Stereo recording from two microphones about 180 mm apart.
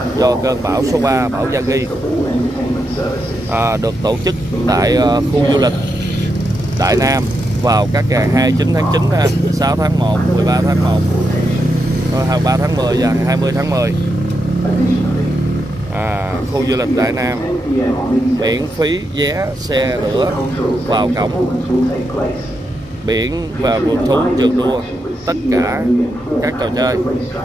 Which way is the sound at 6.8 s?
20° right (ahead or behind).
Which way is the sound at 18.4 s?
20° right (ahead or behind).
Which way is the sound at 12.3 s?
20° right (ahead or behind).